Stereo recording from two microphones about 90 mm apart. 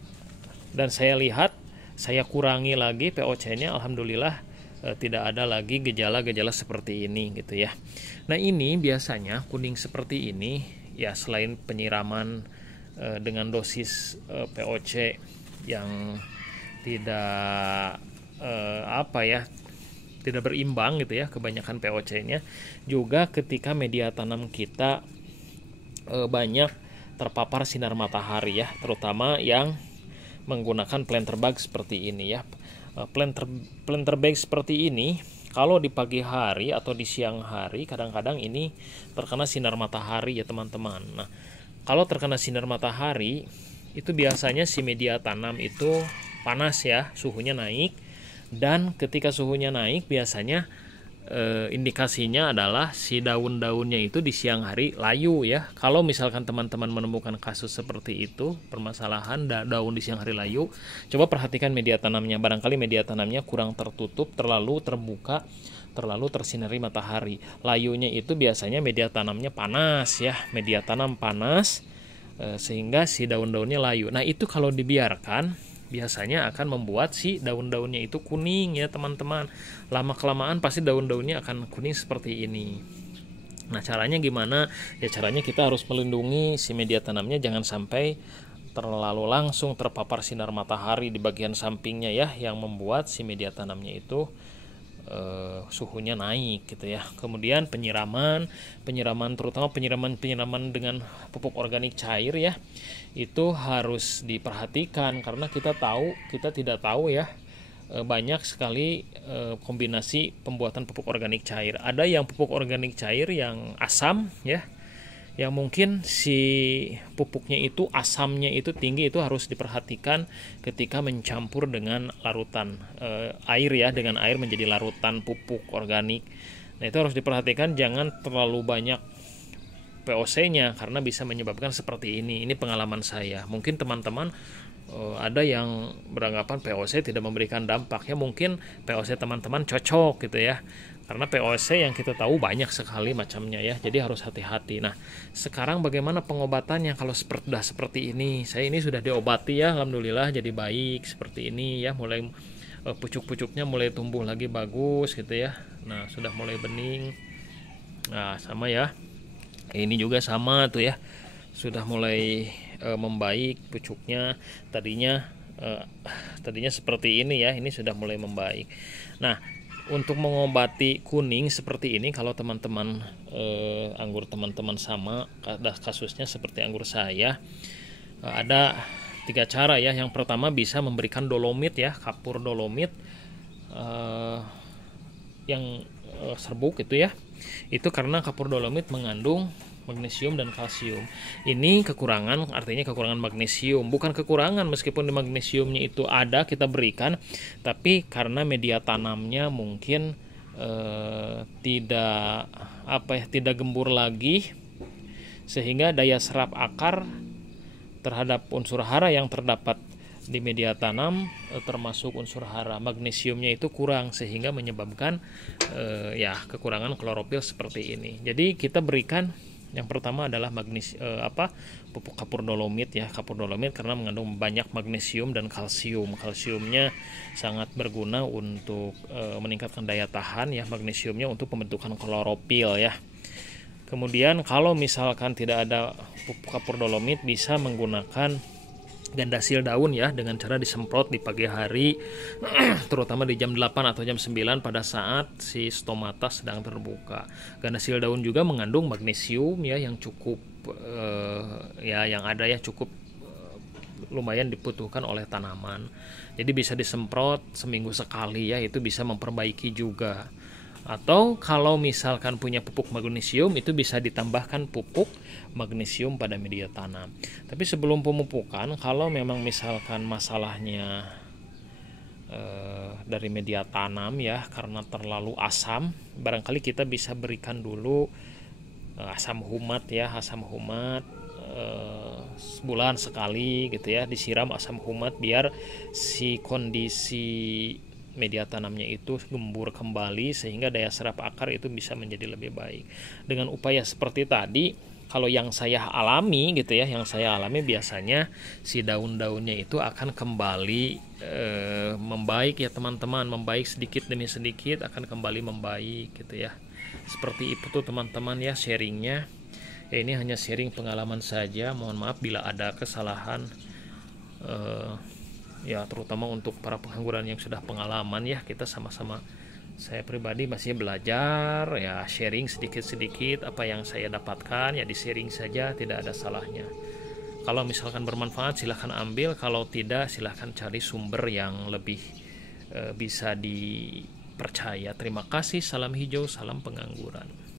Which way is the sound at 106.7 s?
40° right (ahead or behind).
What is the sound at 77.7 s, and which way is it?
Speech, 15° right (ahead or behind).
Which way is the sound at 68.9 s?
15° right (ahead or behind).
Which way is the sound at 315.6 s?
20° right (ahead or behind).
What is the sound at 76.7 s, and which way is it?
Speech, 55° right (ahead or behind).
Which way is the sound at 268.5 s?
40° right (ahead or behind).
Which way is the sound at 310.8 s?
70° right (ahead or behind).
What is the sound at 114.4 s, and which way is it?
Speech, 20° right (ahead or behind).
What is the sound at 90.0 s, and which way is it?
Speech, 15° right (ahead or behind).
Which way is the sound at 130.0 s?
35° right (ahead or behind).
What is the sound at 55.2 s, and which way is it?
Speech, 50° right (ahead or behind).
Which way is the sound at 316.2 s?
35° right (ahead or behind).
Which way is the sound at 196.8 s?
35° right (ahead or behind).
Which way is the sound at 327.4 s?
25° right (ahead or behind).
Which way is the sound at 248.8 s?
45° right (ahead or behind).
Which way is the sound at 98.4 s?
45° right (ahead or behind).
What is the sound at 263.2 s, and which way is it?
Speech, 30° right (ahead or behind).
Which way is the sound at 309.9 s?
35° right (ahead or behind).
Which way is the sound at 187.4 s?
30° right (ahead or behind).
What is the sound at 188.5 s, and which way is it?
Speech, 60° right (ahead or behind).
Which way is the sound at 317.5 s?
10° right (ahead or behind).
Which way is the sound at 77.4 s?
35° right (ahead or behind).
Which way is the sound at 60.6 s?
55° right (ahead or behind).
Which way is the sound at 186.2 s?
60° right (ahead or behind).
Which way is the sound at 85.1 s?
70° right (ahead or behind).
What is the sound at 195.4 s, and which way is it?
Speech, 80° right.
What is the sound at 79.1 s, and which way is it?
Speech, 20° right (ahead or behind).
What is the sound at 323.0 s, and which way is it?
Speech, 15° right (ahead or behind).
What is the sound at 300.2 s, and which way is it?
Speech, 25° right (ahead or behind).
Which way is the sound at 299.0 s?
60° right (ahead or behind).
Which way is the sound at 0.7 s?
40° right (ahead or behind).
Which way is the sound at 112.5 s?
20° right (ahead or behind).